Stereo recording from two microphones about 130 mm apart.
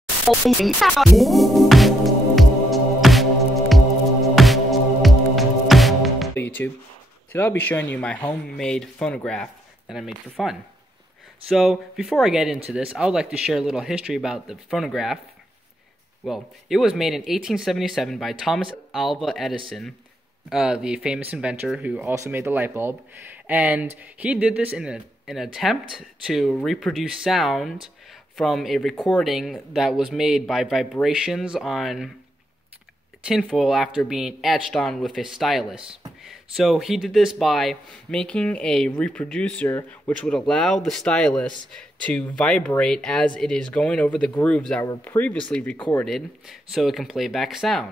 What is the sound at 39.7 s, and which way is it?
Speech, 20° left (ahead or behind).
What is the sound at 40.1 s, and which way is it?
A man's voice, 5° left (ahead or behind).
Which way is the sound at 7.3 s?
15° left (ahead or behind).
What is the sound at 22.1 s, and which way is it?
Speech, 20° right (ahead or behind).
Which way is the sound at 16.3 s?
Centre (ahead or behind).